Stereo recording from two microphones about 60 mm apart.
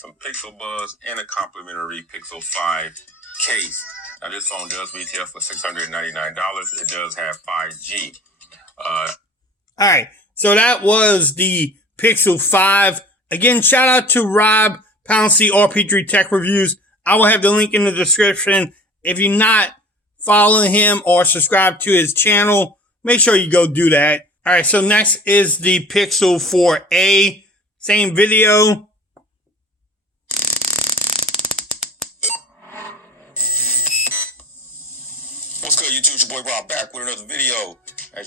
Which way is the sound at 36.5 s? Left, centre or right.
Left.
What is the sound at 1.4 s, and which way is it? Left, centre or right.
Speech, centre.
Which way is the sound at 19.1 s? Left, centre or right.
Left.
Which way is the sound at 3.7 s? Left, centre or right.
Right.